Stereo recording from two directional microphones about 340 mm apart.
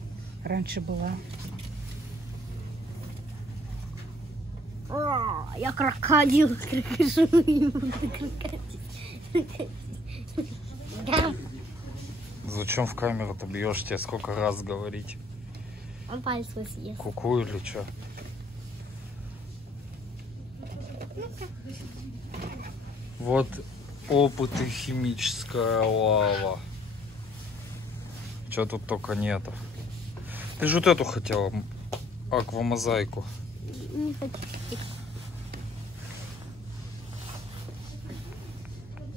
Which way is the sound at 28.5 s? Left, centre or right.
Centre.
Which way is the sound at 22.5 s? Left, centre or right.
Right.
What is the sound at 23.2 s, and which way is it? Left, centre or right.
Speech, centre.